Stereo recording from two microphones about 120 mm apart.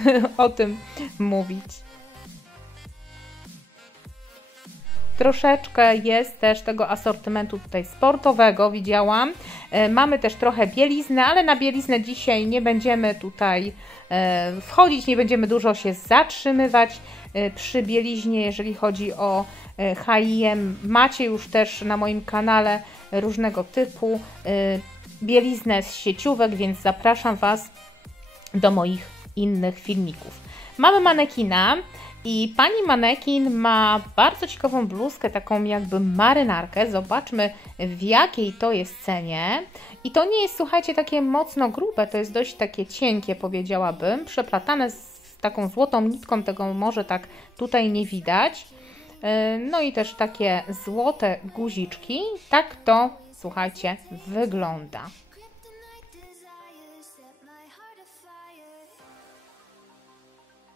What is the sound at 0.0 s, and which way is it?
Speech, 5° left (ahead or behind).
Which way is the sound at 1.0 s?
10° left (ahead or behind).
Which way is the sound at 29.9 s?
5° left (ahead or behind).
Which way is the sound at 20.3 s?
10° left (ahead or behind).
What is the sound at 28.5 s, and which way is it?
Speech, 10° left (ahead or behind).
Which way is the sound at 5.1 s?
10° left (ahead or behind).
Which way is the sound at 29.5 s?
20° left (ahead or behind).